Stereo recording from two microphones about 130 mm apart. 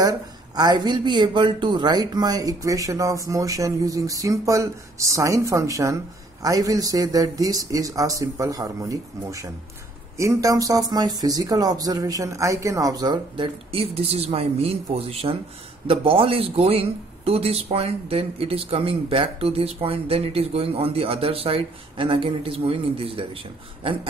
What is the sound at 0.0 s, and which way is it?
Speech, 30° right (ahead or behind).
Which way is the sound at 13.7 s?
50° right (ahead or behind).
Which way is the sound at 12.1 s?
25° right (ahead or behind).